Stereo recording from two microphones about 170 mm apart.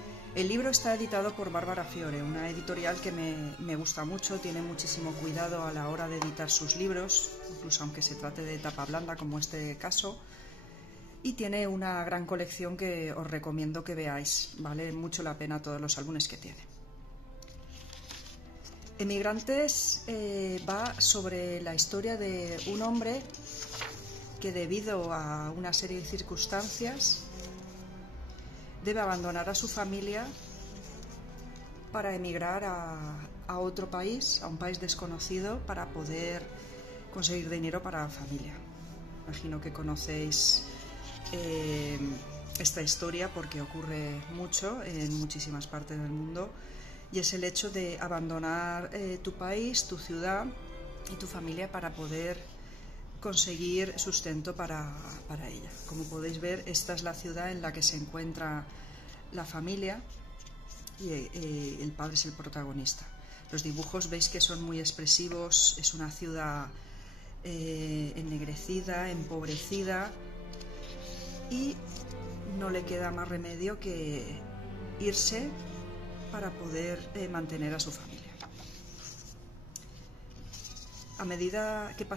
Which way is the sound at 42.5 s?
Centre (ahead or behind).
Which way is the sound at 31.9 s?
15° left (ahead or behind).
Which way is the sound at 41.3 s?
Centre (ahead or behind).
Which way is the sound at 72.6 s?
5° left (ahead or behind).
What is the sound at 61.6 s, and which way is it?
Speech, 10° left (ahead or behind).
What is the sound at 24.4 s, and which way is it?
Speech, 10° left (ahead or behind).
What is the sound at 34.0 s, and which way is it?
Speech, 15° left (ahead or behind).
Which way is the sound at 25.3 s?
20° left (ahead or behind).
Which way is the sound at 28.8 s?
10° left (ahead or behind).